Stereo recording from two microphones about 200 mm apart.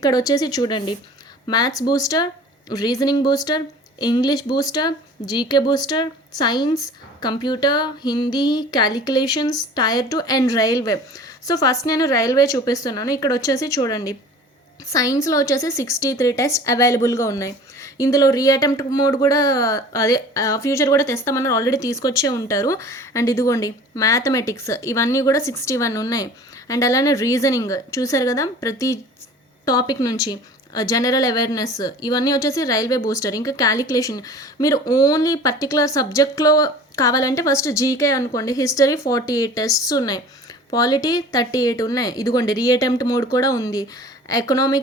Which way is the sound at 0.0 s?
20° left (ahead or behind).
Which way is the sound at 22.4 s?
15° left (ahead or behind).